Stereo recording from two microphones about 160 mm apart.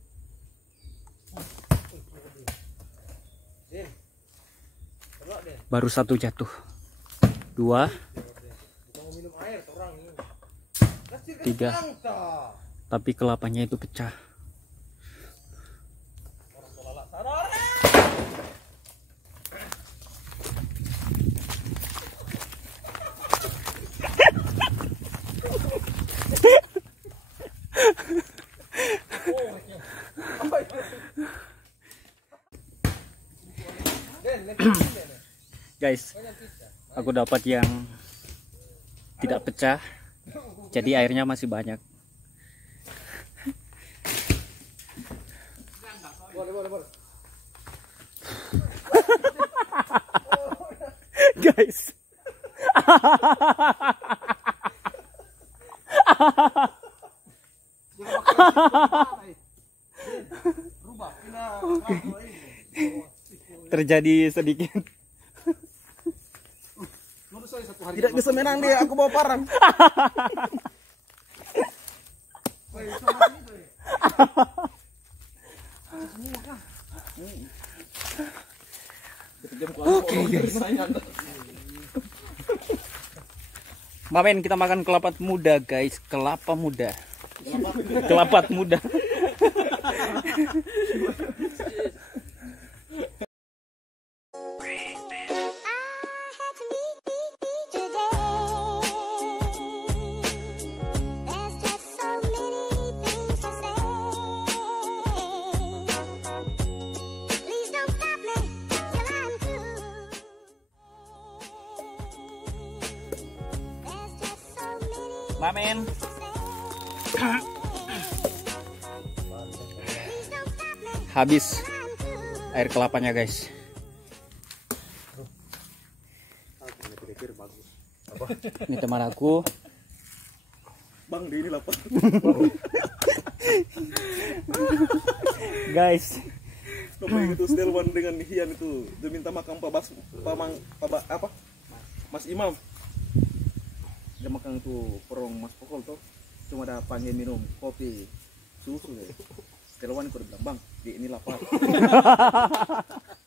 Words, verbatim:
Baru satu jatuh. Dua. Tiga. Tapi kelapanya itu pecah. Guys, aku dapat yang tidak pecah, jadi airnya masih banyak. Guys, terjadi sedikit. Tidak bisa menang dia, aku bawa parang. Oke guys, Mamen kita makan kelapa muda guys, kelapa muda, kelapa muda. Mamen. Habis air kelapanya guys. Ini teman aku. Bang di ini lapar. Guys. Kemarin itu setelwan dengan Hian itu, dia minta makan Pak Bas, Pak Mang, Pak apa? Mas Imam. Dia makan itu perong mas pokol tuh, cuma ada panggil minum kopi susu deh. Setelwan aku bilang bang, di ini lapar.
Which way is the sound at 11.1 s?
80° left.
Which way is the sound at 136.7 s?
15° left (ahead or behind).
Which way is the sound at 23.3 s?
Centre (ahead or behind).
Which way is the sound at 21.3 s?
5° right (ahead or behind).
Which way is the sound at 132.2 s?
15° left (ahead or behind).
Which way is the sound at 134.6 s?
10° left (ahead or behind).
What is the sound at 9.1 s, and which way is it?
Bird, 80° left.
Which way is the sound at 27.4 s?
10° right (ahead or behind).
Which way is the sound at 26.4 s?
35° right (ahead or behind).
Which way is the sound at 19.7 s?
Centre (ahead or behind).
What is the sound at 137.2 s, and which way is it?
A man's voice, 15° left (ahead or behind).